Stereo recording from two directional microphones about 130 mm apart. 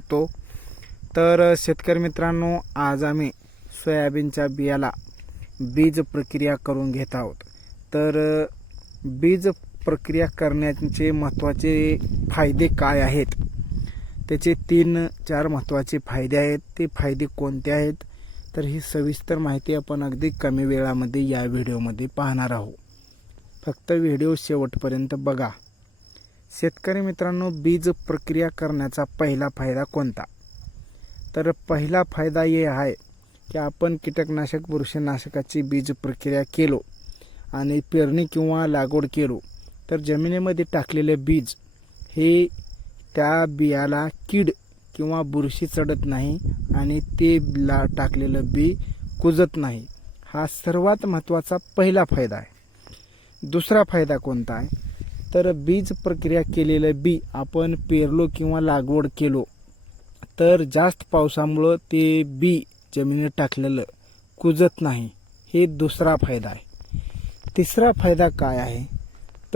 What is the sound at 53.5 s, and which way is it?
Speech, 45° left (ahead or behind).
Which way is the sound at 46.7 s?
40° left (ahead or behind).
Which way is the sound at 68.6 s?
30° left (ahead or behind).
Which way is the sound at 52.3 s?
25° left (ahead or behind).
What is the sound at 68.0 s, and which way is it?
Speech, 45° left (ahead or behind).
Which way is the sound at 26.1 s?
20° left (ahead or behind).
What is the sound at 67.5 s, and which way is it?
Speech, 65° left (ahead or behind).